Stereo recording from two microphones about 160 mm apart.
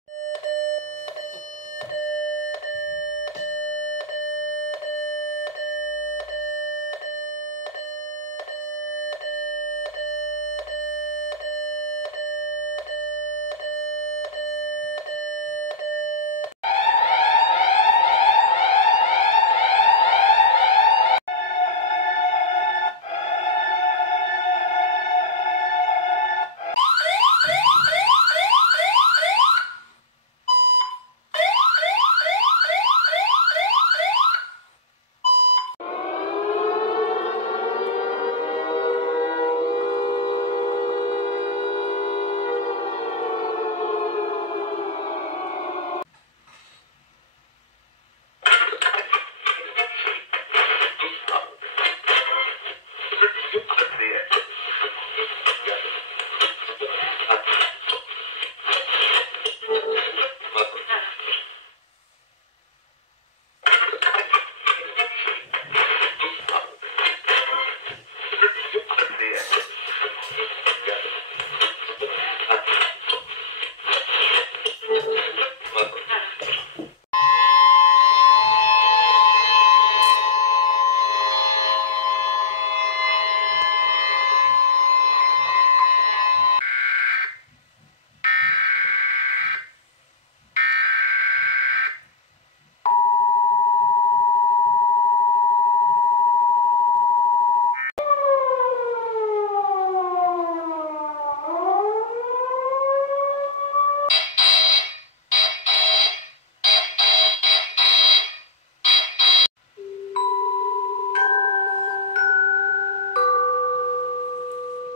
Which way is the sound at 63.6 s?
45° left (ahead or behind).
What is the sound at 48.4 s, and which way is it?
Music, 45° left (ahead or behind).